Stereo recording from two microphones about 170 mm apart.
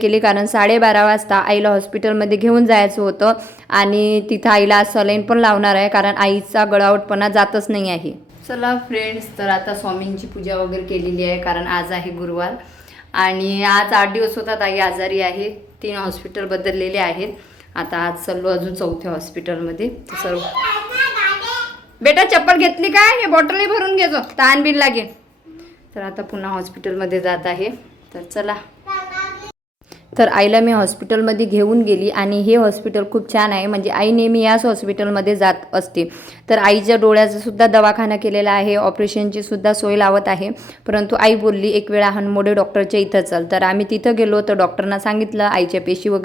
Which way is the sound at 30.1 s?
Centre (ahead or behind).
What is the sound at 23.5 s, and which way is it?
A woman's voice, 25° right (ahead or behind).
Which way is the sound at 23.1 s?
10° right (ahead or behind).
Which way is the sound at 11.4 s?
5° left (ahead or behind).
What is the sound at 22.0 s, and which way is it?
A woman's voice, centre (ahead or behind).